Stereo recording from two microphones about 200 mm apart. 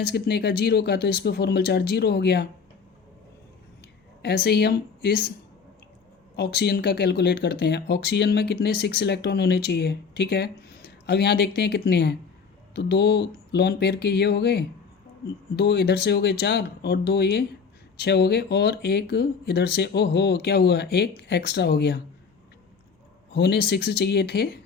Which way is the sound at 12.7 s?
55° left (ahead or behind).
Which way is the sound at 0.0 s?
55° left (ahead or behind).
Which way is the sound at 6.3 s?
55° left (ahead or behind).